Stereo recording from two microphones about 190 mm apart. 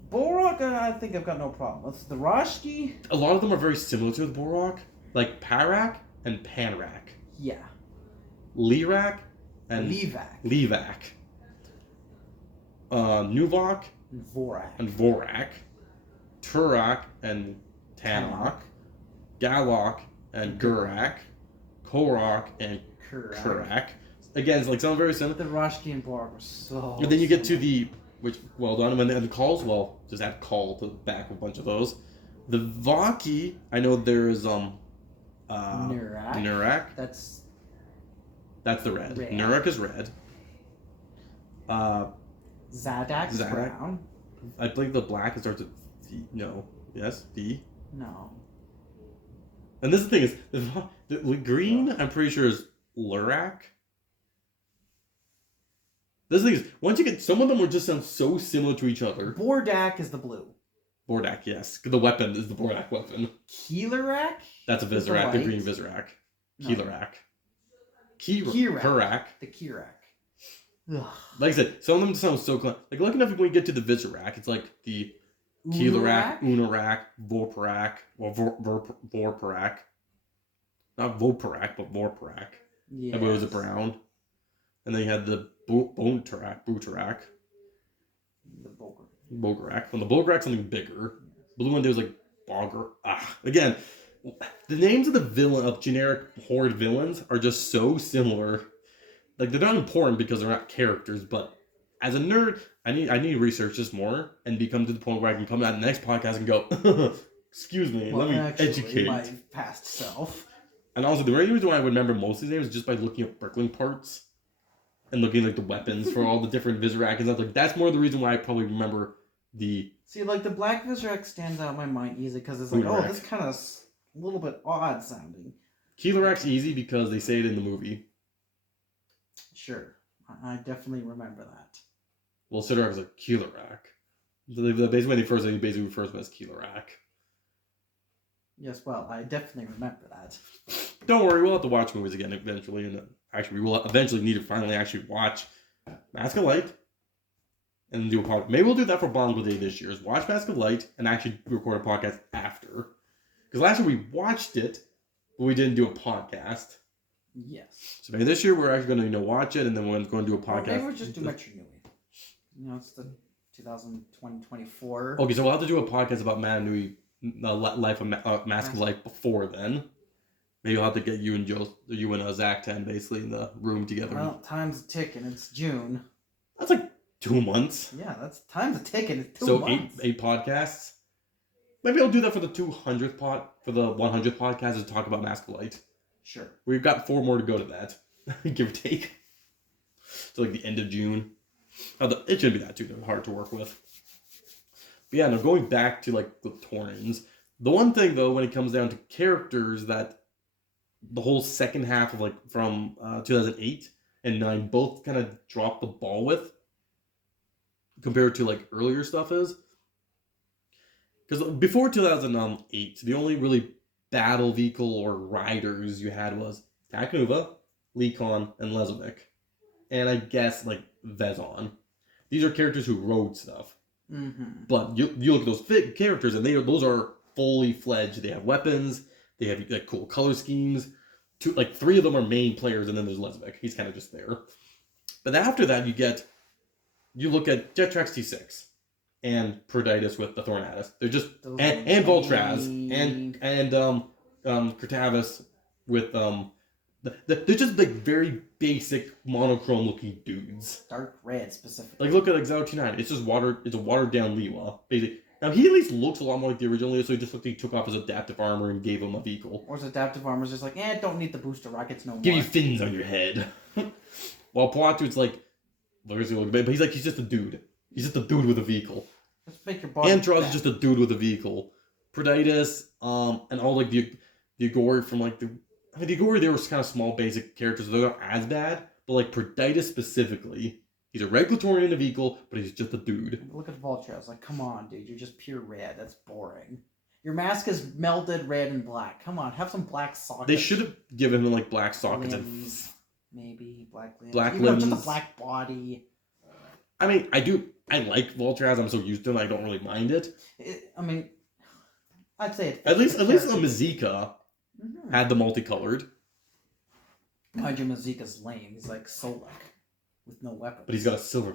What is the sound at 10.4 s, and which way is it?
Speech, 45° left (ahead or behind).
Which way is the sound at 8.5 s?
45° left (ahead or behind).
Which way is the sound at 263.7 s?
45° left (ahead or behind).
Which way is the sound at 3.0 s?
45° left (ahead or behind).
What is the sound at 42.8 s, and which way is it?
Speech, 10° left (ahead or behind).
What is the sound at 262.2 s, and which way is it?
Speech, 45° left (ahead or behind).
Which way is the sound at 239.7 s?
45° left (ahead or behind).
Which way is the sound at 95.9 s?
45° left (ahead or behind).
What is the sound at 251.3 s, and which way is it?
Speech, 10° left (ahead or behind).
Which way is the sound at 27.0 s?
45° left (ahead or behind).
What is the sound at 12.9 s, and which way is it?
Speech, 45° left (ahead or behind).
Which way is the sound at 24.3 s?
45° left (ahead or behind).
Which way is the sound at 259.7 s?
10° left (ahead or behind).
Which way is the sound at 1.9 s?
5° left (ahead or behind).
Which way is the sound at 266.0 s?
45° left (ahead or behind).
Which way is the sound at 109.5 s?
10° left (ahead or behind).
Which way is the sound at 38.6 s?
45° left (ahead or behind).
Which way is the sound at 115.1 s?
45° left (ahead or behind).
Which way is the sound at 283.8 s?
10° left (ahead or behind).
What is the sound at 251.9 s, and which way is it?
Speech, 45° left (ahead or behind).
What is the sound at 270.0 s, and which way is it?
Speech, 50° left (ahead or behind).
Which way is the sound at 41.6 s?
45° left (ahead or behind).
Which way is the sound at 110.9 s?
45° left (ahead or behind).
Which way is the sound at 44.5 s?
50° left (ahead or behind).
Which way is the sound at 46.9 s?
50° left (ahead or behind).